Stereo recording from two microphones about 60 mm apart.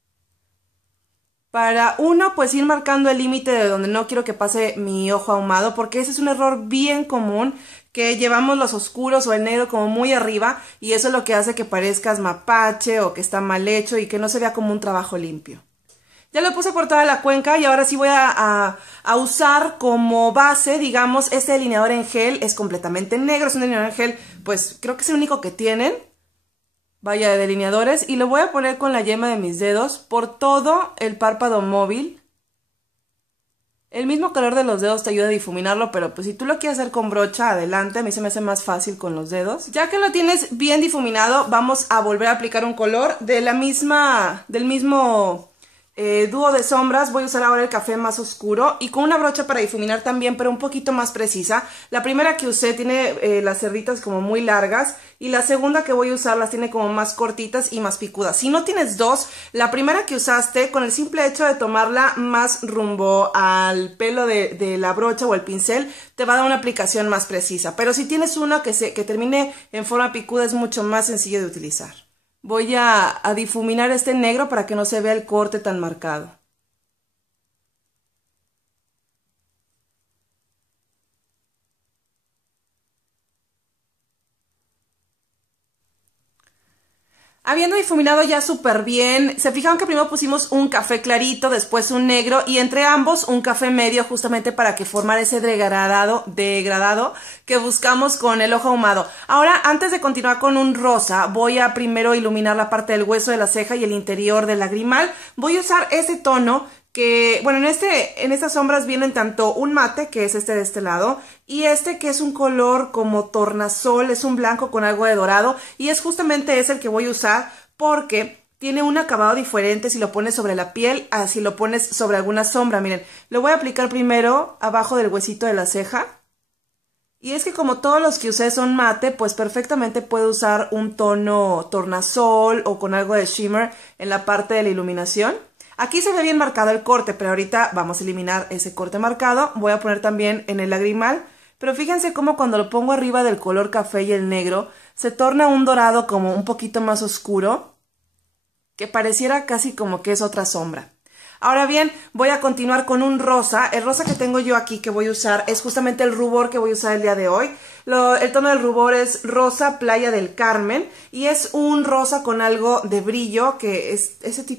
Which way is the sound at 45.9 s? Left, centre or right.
Right.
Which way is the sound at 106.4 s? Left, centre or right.
Right.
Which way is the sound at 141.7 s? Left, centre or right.
Right.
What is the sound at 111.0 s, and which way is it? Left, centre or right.
Speech, right.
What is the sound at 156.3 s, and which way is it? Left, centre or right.
Speech, right.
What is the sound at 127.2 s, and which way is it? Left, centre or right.
Speech, right.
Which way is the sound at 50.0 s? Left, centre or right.
Centre.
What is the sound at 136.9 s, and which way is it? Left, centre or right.
Speech, right.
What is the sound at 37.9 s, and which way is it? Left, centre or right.
Speech, right.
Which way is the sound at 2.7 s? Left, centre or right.
Right.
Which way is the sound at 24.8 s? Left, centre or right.
Centre.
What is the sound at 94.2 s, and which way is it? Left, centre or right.
Speech, right.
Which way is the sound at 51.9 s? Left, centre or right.
Right.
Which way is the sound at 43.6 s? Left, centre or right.
Right.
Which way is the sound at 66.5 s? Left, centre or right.
Right.